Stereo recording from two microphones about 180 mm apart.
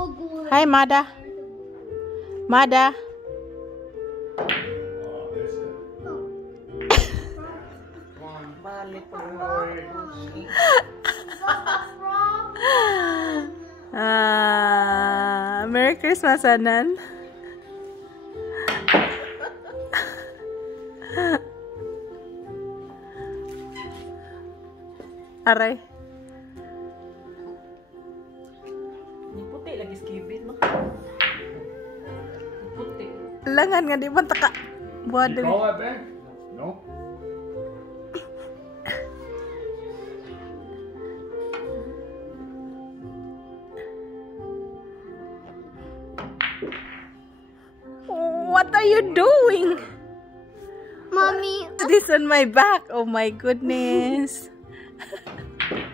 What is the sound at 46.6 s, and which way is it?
Music, 30° right (ahead or behind).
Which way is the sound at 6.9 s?
5° left (ahead or behind).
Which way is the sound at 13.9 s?
15° left (ahead or behind).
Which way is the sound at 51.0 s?
5° left (ahead or behind).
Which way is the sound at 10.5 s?
25° left (ahead or behind).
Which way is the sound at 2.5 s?
Centre (ahead or behind).